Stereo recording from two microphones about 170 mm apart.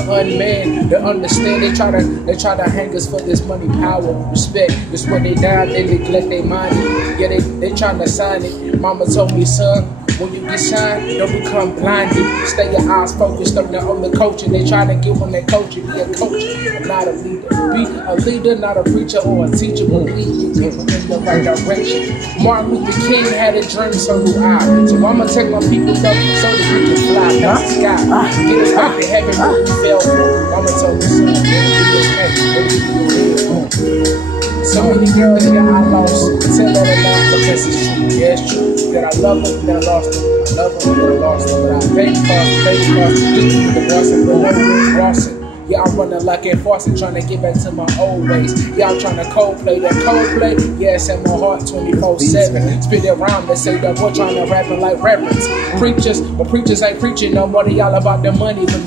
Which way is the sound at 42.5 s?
20° left (ahead or behind).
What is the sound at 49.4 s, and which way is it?
A man's voice, 30° right (ahead or behind).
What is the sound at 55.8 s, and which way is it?
A man's voice, 30° right (ahead or behind).